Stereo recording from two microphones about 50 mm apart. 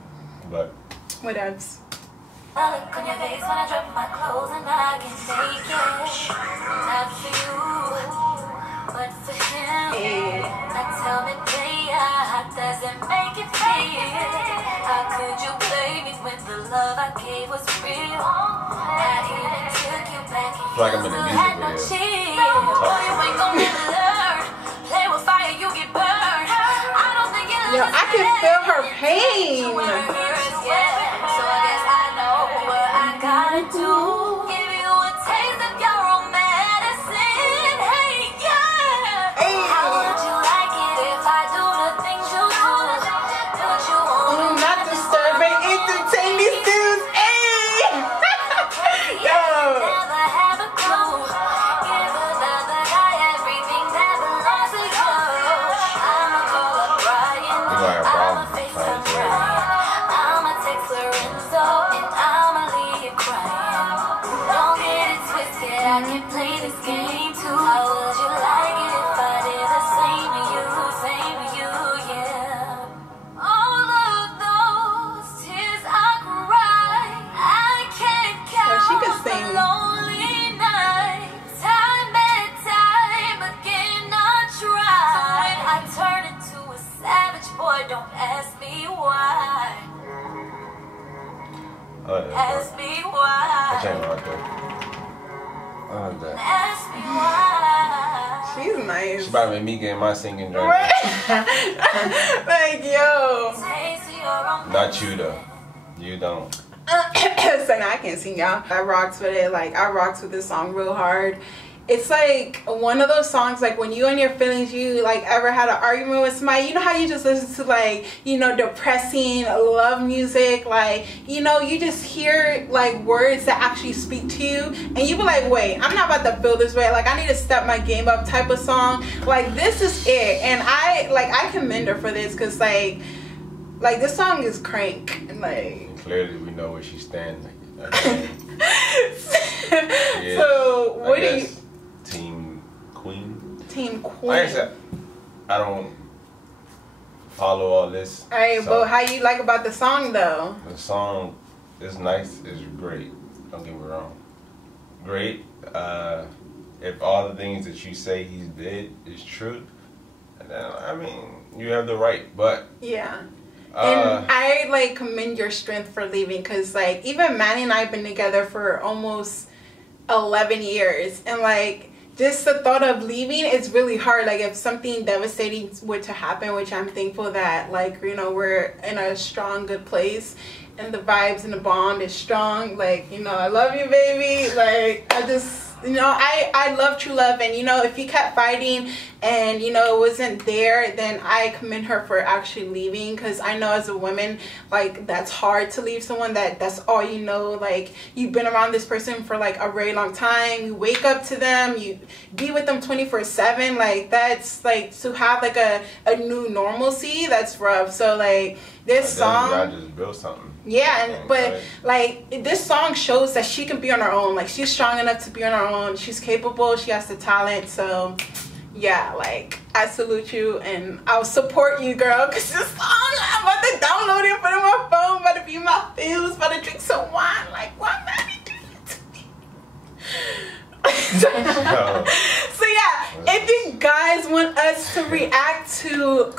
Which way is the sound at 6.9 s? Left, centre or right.
Right.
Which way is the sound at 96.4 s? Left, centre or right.
Right.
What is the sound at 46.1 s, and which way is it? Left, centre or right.
Music, centre.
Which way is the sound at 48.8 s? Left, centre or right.
Centre.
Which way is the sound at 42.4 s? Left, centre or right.
Right.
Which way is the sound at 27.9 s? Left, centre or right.
Centre.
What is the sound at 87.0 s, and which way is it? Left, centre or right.
Music, right.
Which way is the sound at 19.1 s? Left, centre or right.
Right.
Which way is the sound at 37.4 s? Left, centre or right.
Right.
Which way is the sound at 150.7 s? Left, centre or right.
Centre.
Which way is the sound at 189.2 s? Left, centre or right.
Centre.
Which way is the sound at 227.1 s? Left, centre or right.
Centre.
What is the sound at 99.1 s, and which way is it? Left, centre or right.
A man's voice, centre.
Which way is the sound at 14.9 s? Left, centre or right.
Right.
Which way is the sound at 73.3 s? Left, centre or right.
Right.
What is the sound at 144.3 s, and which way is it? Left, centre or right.
A woman's voice, centre.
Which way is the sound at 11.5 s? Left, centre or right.
Right.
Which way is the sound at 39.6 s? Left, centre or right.
Centre.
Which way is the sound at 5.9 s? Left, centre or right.
Right.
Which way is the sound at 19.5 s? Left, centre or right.
Right.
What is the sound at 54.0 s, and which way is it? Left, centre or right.
Music, right.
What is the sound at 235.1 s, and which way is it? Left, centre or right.
A woman's voice, centre.